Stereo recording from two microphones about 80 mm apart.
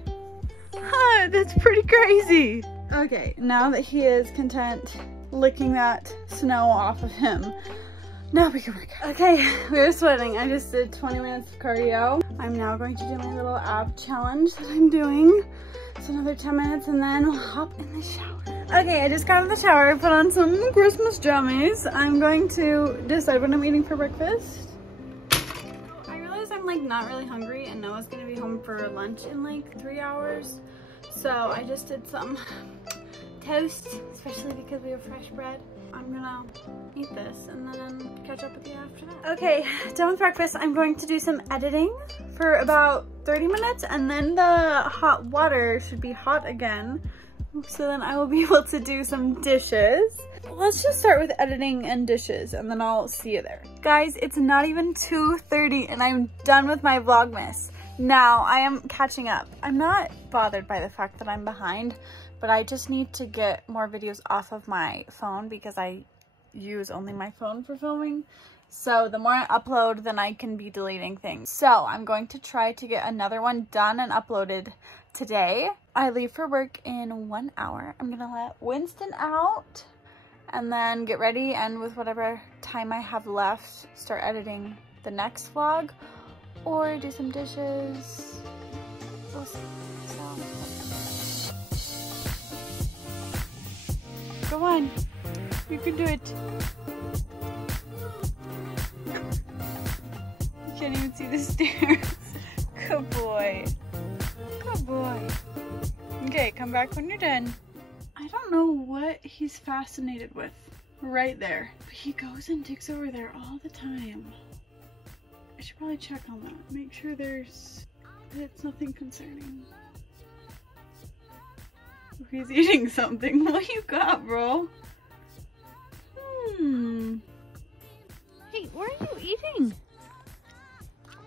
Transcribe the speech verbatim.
Huh, that's pretty crazy. Okay, now that he is content licking that snow off of him, now we can work out. Okay, we are sweating. I just did twenty minutes of cardio. I'm now going to do my little ab challenge that I'm doing. So another ten minutes and then we'll hop in the shower. Okay, I just got out of the shower, put on some Christmas jammies. I'm going to decide what I'm eating for breakfast. I realized I'm like not really hungry and Noah's gonna be home for lunch in like three hours. So I just did some toast, especially because we have fresh bread. I'm gonna eat this and then catch up with you after that. Okay, done with breakfast. I'm going to do some editing for about thirty minutes and then the hot water should be hot again. So then I will be able to do some dishes. Let's just start with editing and dishes and then I'll see you there. Guys, it's not even two thirty and I'm done with my Vlogmas. Now I am catching up. I'm not bothered by the fact that I'm behind, but I just need to get more videos off of my phone because I use only my phone for filming. So the more I upload, then I can be deleting things. So I'm going to try to get another one done and uploaded today. I leave for work in one hour. I'm gonna let Winston out and then get ready, and with whatever time I have left, start editing the next vlog or do some dishes. We'll see. So, go on, you can do it. You can't even see the stairs. Good boy. Good boy. Okay, come back when you're done. I don't know what he's fascinated with right there, but he goes and digs over there all the time. I should probably check on that. Make sure there's, that it's nothing concerning. Oh, he's eating something. What you got, bro? Hmm. Hey, what are you eating?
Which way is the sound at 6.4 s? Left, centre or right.
Right.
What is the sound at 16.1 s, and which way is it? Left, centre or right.
A woman's voice, right.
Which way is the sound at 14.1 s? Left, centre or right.
Right.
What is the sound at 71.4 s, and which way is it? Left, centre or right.
A woman's voice, right.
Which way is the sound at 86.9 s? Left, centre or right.
Right.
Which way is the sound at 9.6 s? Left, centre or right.
Right.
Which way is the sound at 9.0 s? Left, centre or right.
Right.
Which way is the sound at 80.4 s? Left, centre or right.
Right.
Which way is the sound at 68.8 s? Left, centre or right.
Right.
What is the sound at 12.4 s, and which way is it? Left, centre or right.
A woman's voice, right.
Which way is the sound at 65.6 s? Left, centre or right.
Right.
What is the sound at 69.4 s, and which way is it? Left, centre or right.
A woman's voice, right.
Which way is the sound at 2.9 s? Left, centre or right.
Right.